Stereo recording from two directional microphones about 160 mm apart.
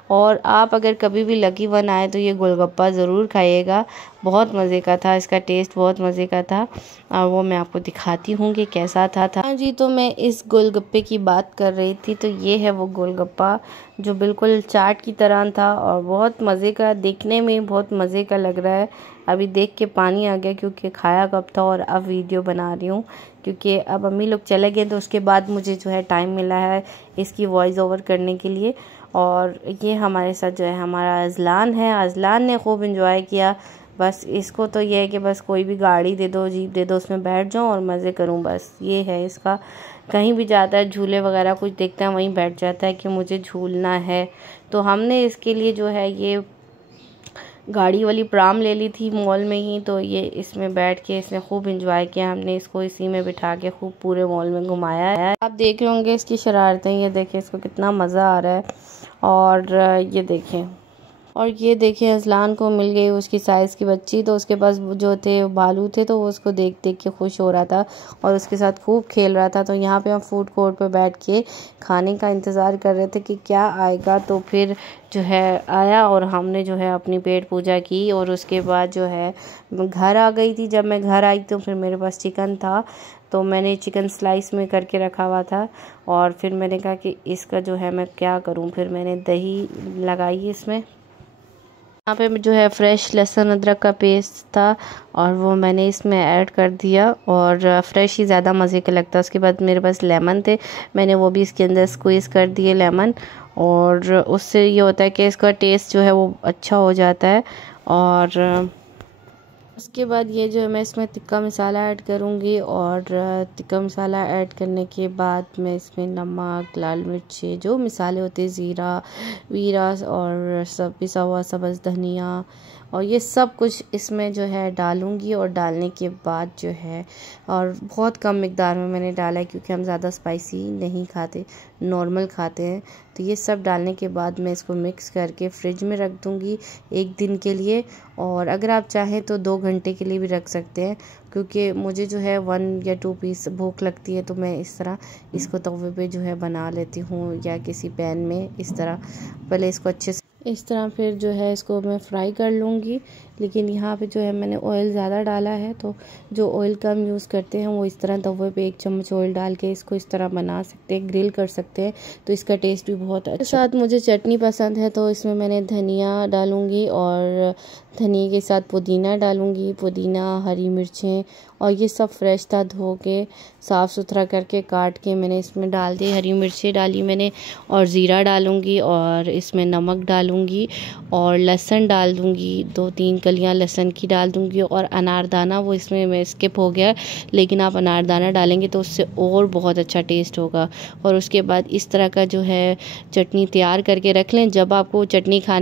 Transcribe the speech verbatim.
और आप अगर कभी भी लकी वन आए तो ये गोलगप्पा ज़रूर खाइएगा। बहुत मज़े का था, इसका टेस्ट बहुत मज़े का था और वो मैं आपको दिखाती हूँ कि कैसा था था हाँ जी, तो मैं इस गोलगप्पे की बात कर रही थी। तो ये है वो गोलगप्पा जो बिल्कुल चाट की तरह था और बहुत मज़े का, देखने में बहुत मज़े का लग रहा है। अभी देख के पानी आ गया क्योंकि खाया कब था और अब वीडियो बना रही हूँ, क्योंकि अब अम्मी लोग चले गए तो उसके बाद मुझे जो है टाइम मिला है इसकी वॉइस ओवर करने के लिए। और ये हमारे साथ जो है हमारा अजलान है, अजलान ने खूब एंजॉय किया। बस इसको तो ये है कि बस कोई भी गाड़ी दे दो, जीप दे दो, उसमें बैठ जाऊँ और मज़े करूँ, बस ये है इसका। कहीं भी जाता है झूले वगैरह कुछ देखता है वहीं बैठ जाता है कि मुझे झूलना है। तो हमने इसके लिए जो है ये गाड़ी वाली प्राम ले ली थी मॉल में ही, तो ये इसमें बैठ के इसने खूब एंजॉय किया। हमने इसको इसी में बिठा के खूब पूरे मॉल में घुमाया है। आप देख रहे होंगे इसकी शरारतें, ये देखें इसको कितना मज़ा आ रहा है। और ये देखें और ये देखें अजलान को मिल गई उसकी साइज़ की बच्ची, तो उसके पास जो थे भालू थे तो वो उसको देख देख के खुश हो रहा था और उसके साथ खूब खेल रहा था। तो यहाँ पे हम फूड कोर्ट पे बैठ के खाने का इंतज़ार कर रहे थे कि क्या आएगा। तो फिर जो है आया और हमने जो है अपनी पेट पूजा की और उसके बाद जो है घर आ गई थी। जब मैं घर आई तो फिर मेरे पास चिकन था, तो मैंने चिकन स्लाइस में करके रखा हुआ था और फिर मैंने कहा कि इसका जो है मैं क्या करूं। फिर मैंने दही लगाई इसमें। यहाँ पे जो है फ्रेश लहसुन अदरक का पेस्ट था और वो मैंने इसमें ऐड कर दिया और फ्रेश ही ज़्यादा मज़े का लगता है। उसके बाद मेरे पास लेमन थे, मैंने वो भी इसके अंदर स्क्वीज़ कर दिए लेमन, और उससे ये होता है कि इसका टेस्ट जो है वो अच्छा हो जाता है। और उसके बाद ये जो है मैं इसमें तिक्का मसाला ऐड करूँगी और तिक्का मसाला ऐड करने के बाद मैं इसमें नमक, लाल मिर्ची, जो मसाले होते हैं, ज़ीरा वीरा और सब पिसा हुआ सब्ज़ धनिया और ये सब कुछ इसमें जो है डालूँगी। और डालने के बाद जो है और बहुत कम मिक़दार में मैंने डाला है क्योंकि हम ज़्यादा स्पाइसी नहीं खाते, नॉर्मल खाते हैं। तो ये सब डालने के बाद मैं इसको मिक्स करके फ्रिज में रख दूँगी एक दिन के लिए, और अगर आप चाहें तो दो घंटे के लिए भी रख सकते हैं, क्योंकि मुझे जो है वन या टू पीस भूख लगती है तो मैं इस तरह इसको तवे पे जो है बना लेती हूँ या किसी पैन में। इस तरह पहले इसको अच्छे से इस तरह फिर जो है इसको मैं फ्राई कर लूँगी। लेकिन यहाँ पे जो है मैंने ऑयल ज़्यादा डाला है, तो जो ऑयल कम यूज़ करते हैं वो इस तरह तवे पे एक चम्मच ऑयल डाल के इसको इस तरह बना सकते हैं, ग्रिल कर सकते हैं, तो इसका टेस्ट भी बहुत अच्छा। साथ मुझे चटनी पसंद है तो इसमें मैंने धनिया डालूँगी और धनिया के साथ पुदीना डालूँगी, पुदीना, हरी मिर्चें, और ये सब फ्रेश था, धो के साफ़ सुथरा करके काट के मैंने इसमें डाल दी। हरी मिर्चें डाली मैंने और ज़ीरा डालूँगी और इसमें नमक डालूँगी और लहसुन डाल दूँगी, दो तीन कलियां लहसुन की डाल दूँगी। और अनारदाना वो इसमें मैं स्किप हो गया, लेकिन आप अनारदाना डालेंगे तो उससे और बहुत अच्छा टेस्ट होगा। और उसके बाद इस तरह का जो है चटनी तैयार करके रख लें। जब आपको चटनी खाने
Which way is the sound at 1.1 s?
5° right (ahead or behind).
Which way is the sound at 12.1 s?
10° right (ahead or behind).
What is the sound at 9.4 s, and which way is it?
A woman's voice, 45° right (ahead or behind).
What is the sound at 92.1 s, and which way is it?
Speech, 25° right (ahead or behind).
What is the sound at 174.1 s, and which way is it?
Speech, 25° right (ahead or behind).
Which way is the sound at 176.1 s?
35° right (ahead or behind).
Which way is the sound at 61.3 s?
40° right (ahead or behind).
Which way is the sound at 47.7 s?
10° right (ahead or behind).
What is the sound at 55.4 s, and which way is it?
A woman's voice, 45° right (ahead or behind).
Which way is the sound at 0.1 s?
15° right (ahead or behind).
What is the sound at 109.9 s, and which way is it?
A woman's voice, 35° right (ahead or behind).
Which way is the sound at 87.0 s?
15° right (ahead or behind).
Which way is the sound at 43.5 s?
10° right (ahead or behind).